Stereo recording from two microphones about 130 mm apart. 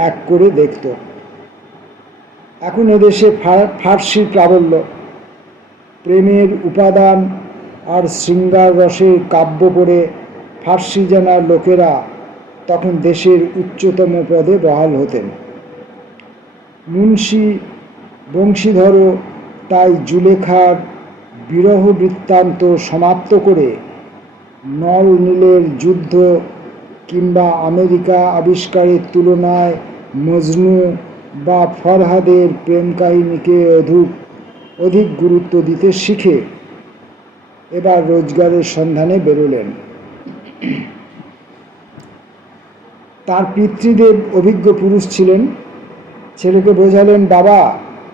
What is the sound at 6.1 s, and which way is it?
Speech, 65° right (ahead or behind).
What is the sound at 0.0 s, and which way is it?
A man's voice, 50° right (ahead or behind).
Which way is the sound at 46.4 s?
65° right (ahead or behind).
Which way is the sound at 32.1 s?
65° right (ahead or behind).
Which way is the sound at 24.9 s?
65° right (ahead or behind).